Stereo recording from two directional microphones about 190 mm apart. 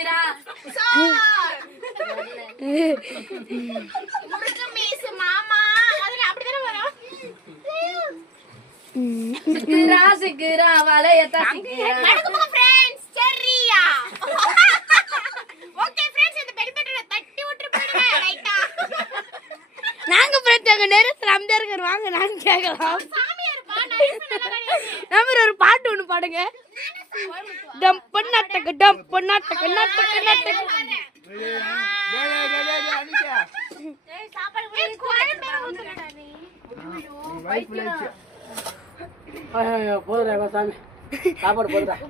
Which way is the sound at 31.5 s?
20° left (ahead or behind).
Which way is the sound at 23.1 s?
30° right (ahead or behind).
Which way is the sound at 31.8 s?
5° left (ahead or behind).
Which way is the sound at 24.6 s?
10° left (ahead or behind).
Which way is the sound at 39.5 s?
10° right (ahead or behind).